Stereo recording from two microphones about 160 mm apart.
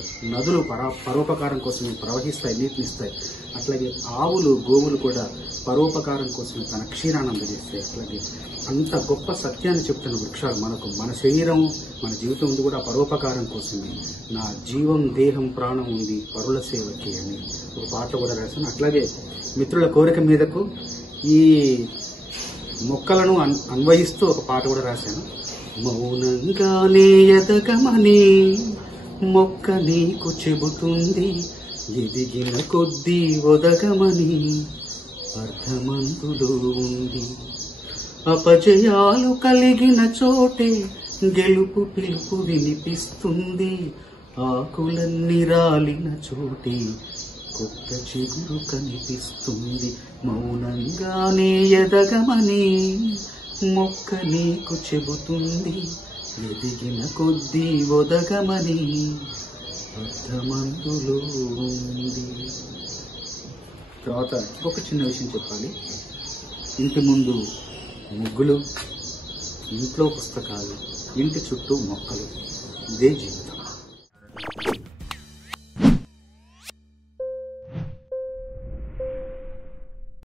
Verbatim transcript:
నదులు పర పరోపకారం కోసం ప్రవహిస్తాయి, నీటినిస్తాయి. అట్లాగే ఆవులు గోవులు కూడా పరోపకారం కోసం తన క్షీరాన్ని అందజేస్తాయి. అట్లాగే అంత గొప్ప సత్యాన్ని చెప్తున్న వృక్షాలు మనకు, మన శరీరం మన జీవితం ఉంది కూడా పరోపకారం కోసమే. నా జీవం దేహం ప్రాణం ఉంది పరుల సేవకి అని ఒక పాట కూడా రాశాను. అట్లాగే మిత్రుల కోరిక మీదకు ఈ మొక్కలను అన్వయిస్తూ ఒక పాట కూడా రాశాను. మౌనంగానే ఎదగమని మొక్క నీకు చెబుతుంది, ఎదిగిన కొద్దీ ఒదగమని అర్థమంతులు ఉంది. అపజయాలు కలిగిన చోటే గెలుపు పిలుపు వినిపిస్తుంది, ఆకులన్నీ రాలిన చోటే కొత్త చిగురు కనిపిస్తుంది. మౌనంగానే ఎదగమని మొక్క నీకు చెబుతుంది, ఎదిగిన కొద్దీ ఒదగమని అర్థమంతులు ఉంది. తర్వాత ఒక చిన్న విషయం చెప్పాలి. ఇంటి ముందు ముగ్గులు, ఇంట్లో పుస్తకాలు, ఇంటి చుట్టూ మొక్కలు, ఇదే జీవితం.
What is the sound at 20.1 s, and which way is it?
Speech, centre (ahead or behind).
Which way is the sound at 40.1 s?
Centre (ahead or behind).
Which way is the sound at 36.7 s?
40° left (ahead or behind).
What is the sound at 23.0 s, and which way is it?
Speech, centre (ahead or behind).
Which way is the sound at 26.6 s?
Centre (ahead or behind).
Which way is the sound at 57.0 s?
Centre (ahead or behind).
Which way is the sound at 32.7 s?
Centre (ahead or behind).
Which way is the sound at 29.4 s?
Centre (ahead or behind).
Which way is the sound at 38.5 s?
Centre (ahead or behind).